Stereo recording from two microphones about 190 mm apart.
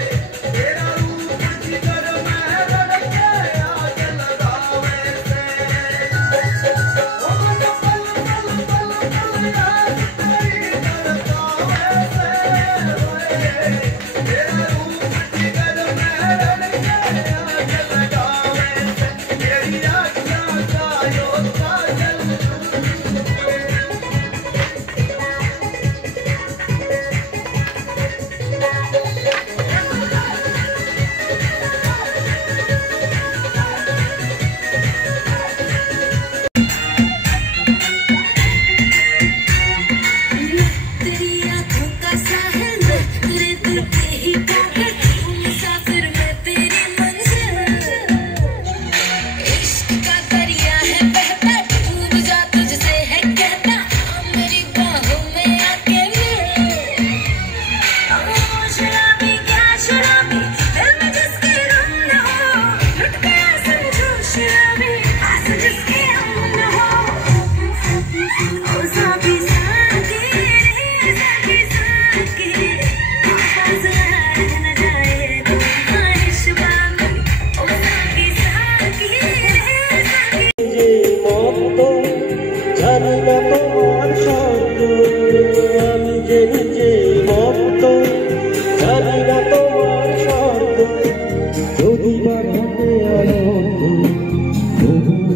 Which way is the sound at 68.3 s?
70° left (ahead or behind).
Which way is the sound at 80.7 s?
45° left (ahead or behind).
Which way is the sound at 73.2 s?
65° left (ahead or behind).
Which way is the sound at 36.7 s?
65° left (ahead or behind).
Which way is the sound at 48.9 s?
55° left (ahead or behind).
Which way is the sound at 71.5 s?
65° left (ahead or behind).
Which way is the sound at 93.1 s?
35° left (ahead or behind).